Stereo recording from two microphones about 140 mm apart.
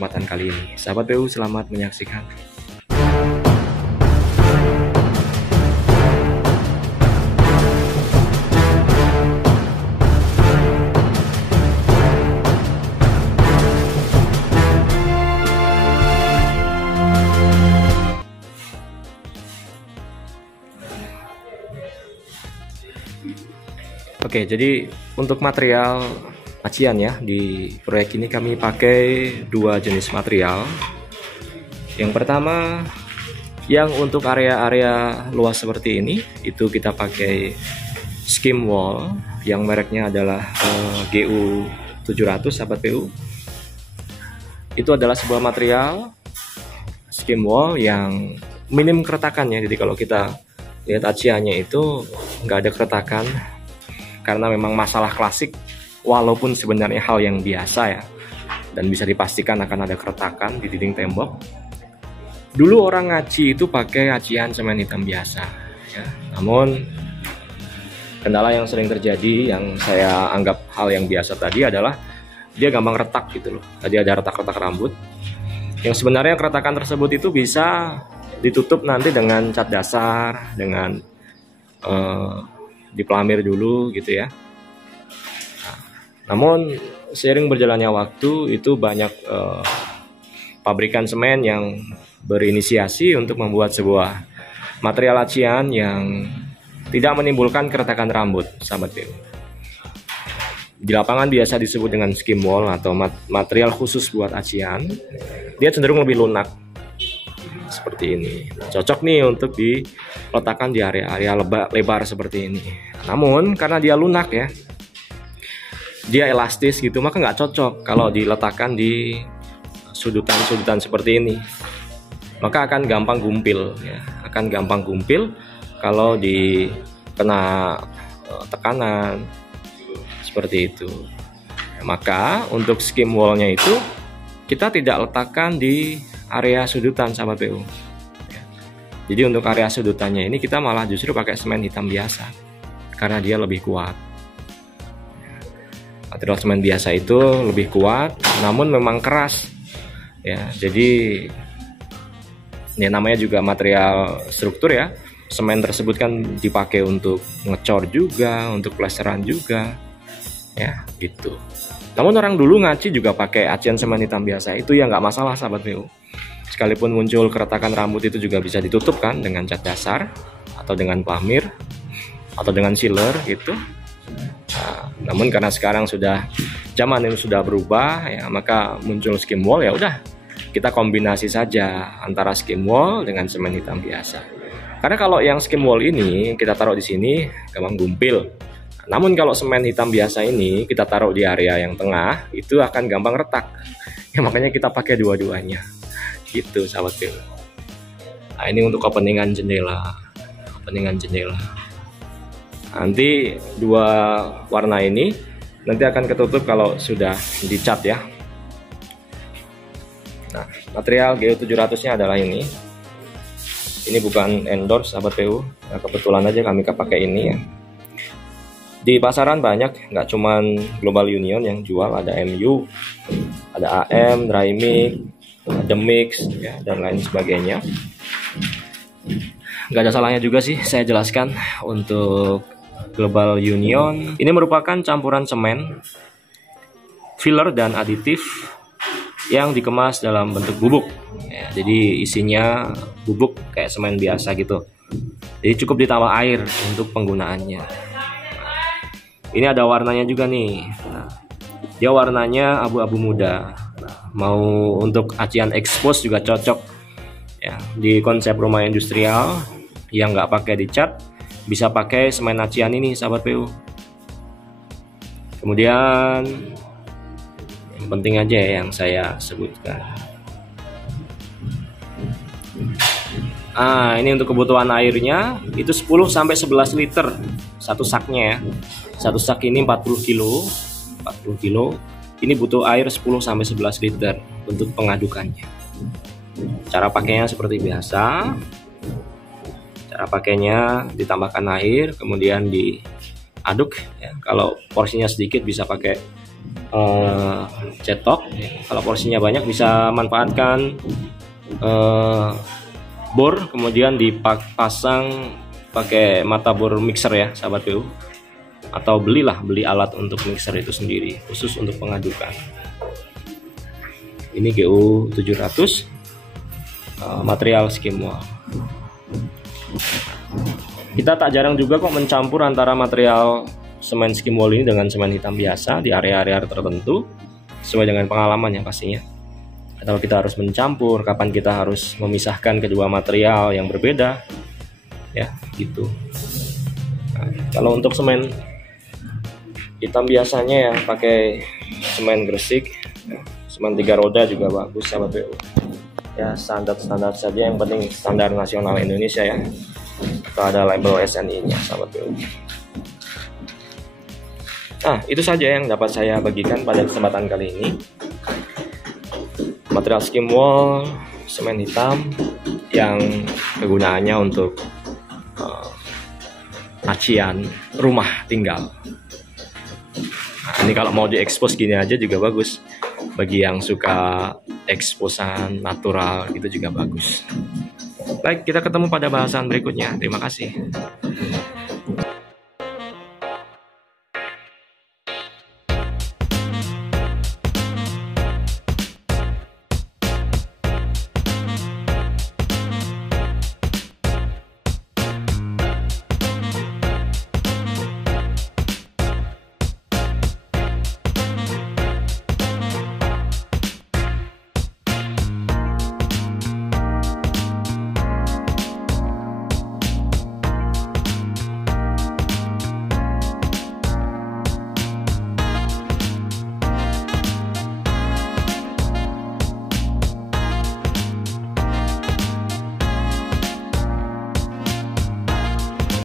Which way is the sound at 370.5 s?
10° left (ahead or behind).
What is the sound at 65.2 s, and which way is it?
Speech, 15° left (ahead or behind).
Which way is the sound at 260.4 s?
5° left (ahead or behind).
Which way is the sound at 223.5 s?
Centre (ahead or behind).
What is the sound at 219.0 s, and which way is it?
Speech, 5° left (ahead or behind).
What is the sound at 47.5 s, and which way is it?
Speech, 20° left (ahead or behind).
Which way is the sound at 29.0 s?
5° left (ahead or behind).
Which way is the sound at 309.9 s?
20° left (ahead or behind).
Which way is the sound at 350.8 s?
10° left (ahead or behind).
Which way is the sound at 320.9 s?
20° left (ahead or behind).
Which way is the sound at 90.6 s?
5° left (ahead or behind).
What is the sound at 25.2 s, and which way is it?
Speech, 25° left (ahead or behind).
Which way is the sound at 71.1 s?
10° left (ahead or behind).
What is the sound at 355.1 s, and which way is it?
Speech, centre (ahead or behind).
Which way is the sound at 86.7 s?
Centre (ahead or behind).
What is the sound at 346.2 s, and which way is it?
Speech, 25° left (ahead or behind).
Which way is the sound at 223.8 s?
15° left (ahead or behind).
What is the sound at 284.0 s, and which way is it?
Speech, centre (ahead or behind).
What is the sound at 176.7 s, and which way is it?
Speech, 10° left (ahead or behind).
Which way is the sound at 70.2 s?
15° left (ahead or behind).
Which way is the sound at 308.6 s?
Centre (ahead or behind).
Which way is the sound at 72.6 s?
10° left (ahead or behind).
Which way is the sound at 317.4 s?
Centre (ahead or behind).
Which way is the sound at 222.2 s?
20° left (ahead or behind).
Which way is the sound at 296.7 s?
20° left (ahead or behind).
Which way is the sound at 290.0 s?
Centre (ahead or behind).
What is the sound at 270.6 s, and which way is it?
Music, centre (ahead or behind).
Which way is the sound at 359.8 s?
Centre (ahead or behind).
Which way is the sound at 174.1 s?
Centre (ahead or behind).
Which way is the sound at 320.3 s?
15° left (ahead or behind).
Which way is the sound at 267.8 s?
Centre (ahead or behind).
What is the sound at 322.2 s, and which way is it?
Speech, centre (ahead or behind).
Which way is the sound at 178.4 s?
10° left (ahead or behind).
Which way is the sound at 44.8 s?
25° left (ahead or behind).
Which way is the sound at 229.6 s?
10° left (ahead or behind).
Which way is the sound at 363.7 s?
Centre (ahead or behind).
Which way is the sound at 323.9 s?
20° left (ahead or behind).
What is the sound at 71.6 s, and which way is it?
Speech, 20° left (ahead or behind).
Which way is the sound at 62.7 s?
25° left (ahead or behind).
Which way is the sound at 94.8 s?
5° left (ahead or behind).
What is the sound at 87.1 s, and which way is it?
Speech, 30° left (ahead or behind).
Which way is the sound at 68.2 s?
25° left (ahead or behind).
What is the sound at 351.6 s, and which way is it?
Speech, 5° right (ahead or behind).